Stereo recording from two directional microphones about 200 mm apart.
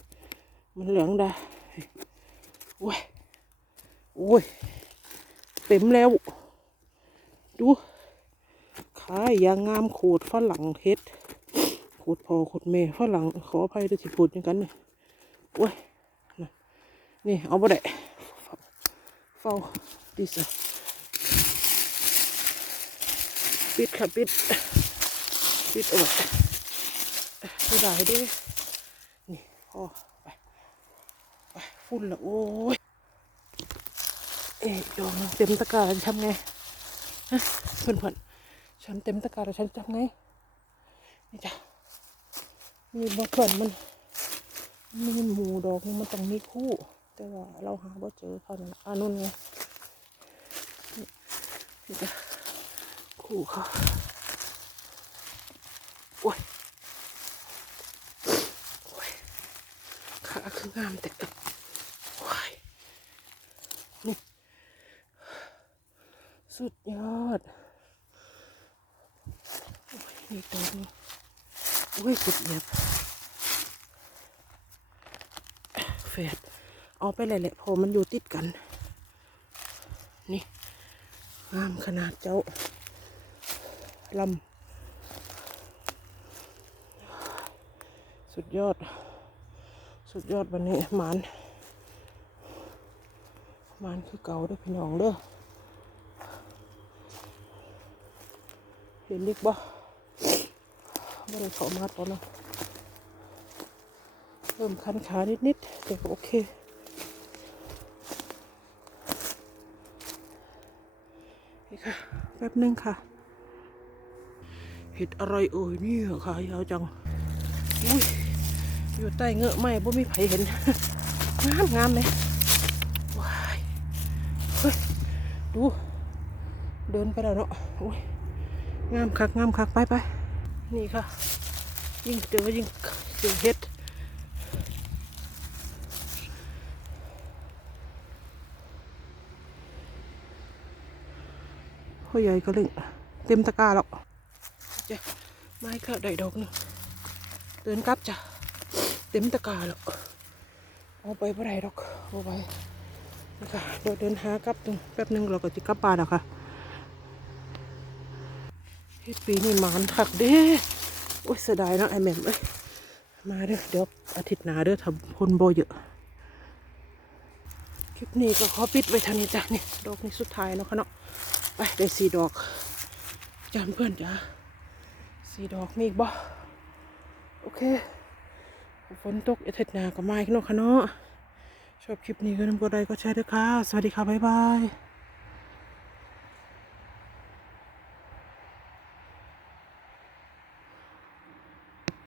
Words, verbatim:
มันเหลืองดาโอ้ยโอ้ยเต็มแล้วดูขายยางงามขูดฝรั่งเฮ็ดขูดพอขูดเมย์ฝรั่งขออภัยด้วยที่พูดอย่างกันนี่โอ้ยนี่เอาไปได้เฝ้าดิสปิดค่ะปิดปิดออกไม่ได้ดินี่พอไปไปฝุ่นละโอ้ยเอ๊ะดอกเต็มตะกร้าจะทำไงฮะเพื่อนๆฉันเต็มตะกร้าแล้วฉันจะทำไงนี่จ้ะมีบางส่วนมันมีหมูดอกมันต้องมีคู่แต่ว่าเราหาบ่เจอเขาเนี่ยอ่านู่นไงนี่จ้ะคู่เขาโอ้ยโอ้ยขาคืองามแต่โอ้ยนี่สุดยอดนี่ตัวนี้โอ้ยสุดยอดเฟดเอาไปเลยแหละพอมันอยู่ติดกันนี่งามขนาดเจ้าลำสุดยอดสุดยอดวันนี้หมานหมานคือเก่าด้วยพี่น้องเด้อเห็นดิกบ่ไม่ได้เข้ามาตอนนั้นเริ่มคันขานิดๆแต่ก็โอเคนี่ค่ะแป๊บนึงค่ะเห็ดอะไรเอ่ยนี่ค่ะยาวจังอุ้ยอยู่ใต้เงือกไม้บ่มีไผเห็นงามงามเลยว้ายเฮ้ยดูเดินไปแล้วเนาะโอ้ยงามคักงามคักไปไปนี่ค่ะยิ่งเจอยิ่งเจอเห็ดพ่อใหญ่ก็เลยเต็มตะกร้าแล้วจ้ะไม้ค่ะได้ดอกนึงเดินกลับจ้ะเต็มตะกร้าแล้วเอาไปไม่ได้ดอกเอาไปนี่ค่ะเดี๋ยวเดินหากลับนึงแป๊บนึงเราก็จะกลับบ้านแล้วค่ะเฮ็ดปีนี่หมานคักเด้โอ้ยเสียดายเนาะไอแม่เอ้ยมาเด้อเดี๋ยวอาทิตย์หน้าเด้อทำคนโบเยอะคลิปนี้ก็ขอปิดไว้เท่านี้จ้ะนี่ดอกนี้สุดท้ายเนาะค่ะเนาะไปได้สี่ดอกจำเพื่อนจ้ะสี่ดอกมีอีกบ่โอเคฝนตกอาทิตย์หน้าก็มาอีกเนาะค่ะเนาะชอบคลิปนี้ก็นำกดไลค์ก็แชร์ด้วยค่ะสวัสดีค่ะบ๊ายบาย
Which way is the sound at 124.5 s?
20° left (ahead or behind).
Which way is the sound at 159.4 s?
15° left (ahead or behind).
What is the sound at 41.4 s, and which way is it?
Speech, centre (ahead or behind).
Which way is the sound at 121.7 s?
10° right (ahead or behind).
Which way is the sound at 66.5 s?
10° left (ahead or behind).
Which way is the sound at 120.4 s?
10° right (ahead or behind).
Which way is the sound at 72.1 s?
15° left (ahead or behind).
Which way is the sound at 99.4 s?
15° right (ahead or behind).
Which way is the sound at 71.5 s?
15° left (ahead or behind).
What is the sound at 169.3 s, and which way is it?
Speech, 5° right (ahead or behind).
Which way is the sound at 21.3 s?
45° left (ahead or behind).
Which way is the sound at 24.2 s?
55° left (ahead or behind).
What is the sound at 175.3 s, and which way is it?
Speech, 5° right (ahead or behind).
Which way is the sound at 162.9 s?
15° right (ahead or behind).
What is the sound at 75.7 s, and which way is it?
Speech, 10° right (ahead or behind).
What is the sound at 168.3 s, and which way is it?
Speech, 30° left (ahead or behind).